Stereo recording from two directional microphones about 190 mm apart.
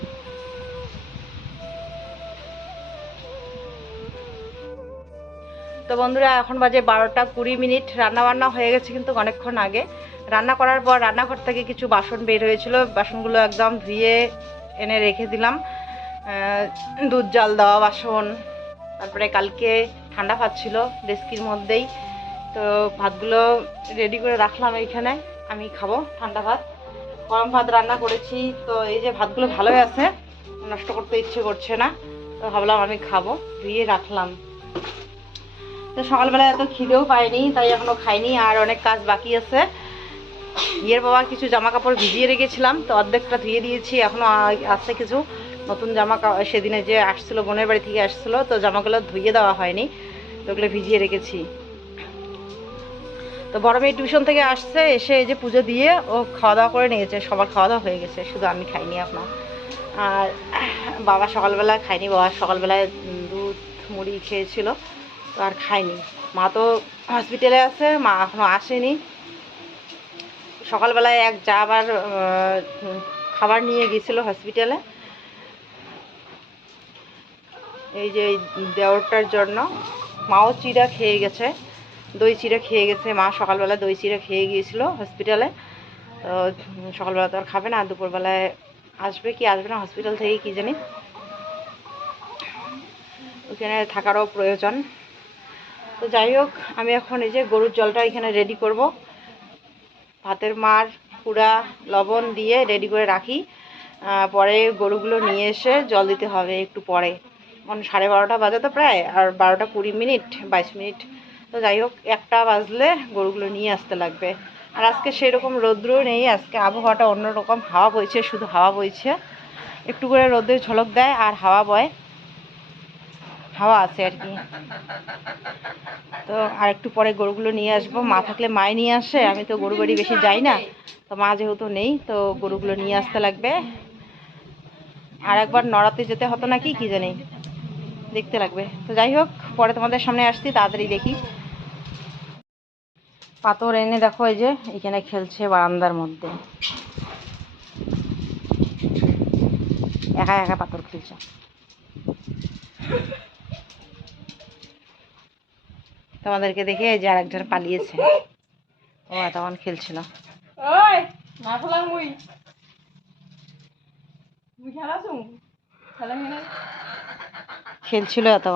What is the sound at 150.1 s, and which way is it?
Speech, 5° left (ahead or behind).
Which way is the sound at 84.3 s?
Centre (ahead or behind).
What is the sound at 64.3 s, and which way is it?
Speech, centre (ahead or behind).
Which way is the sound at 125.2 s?
5° left (ahead or behind).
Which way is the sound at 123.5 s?
5° left (ahead or behind).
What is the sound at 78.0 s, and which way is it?
Speech, centre (ahead or behind).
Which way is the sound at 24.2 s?
15° left (ahead or behind).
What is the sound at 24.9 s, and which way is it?
Speech, centre (ahead or behind).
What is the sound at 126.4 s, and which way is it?
A man's voice, 5° left (ahead or behind).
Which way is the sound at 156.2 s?
Centre (ahead or behind).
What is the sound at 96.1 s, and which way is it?
Speech, centre (ahead or behind).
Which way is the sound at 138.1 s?
5° left (ahead or behind).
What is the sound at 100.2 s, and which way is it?
Speech, centre (ahead or behind).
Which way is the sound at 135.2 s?
5° left (ahead or behind).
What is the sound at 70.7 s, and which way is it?
Speech, centre (ahead or behind).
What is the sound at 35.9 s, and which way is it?
Speech, 5° right (ahead or behind).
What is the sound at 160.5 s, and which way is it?
Speech, 20° right (ahead or behind).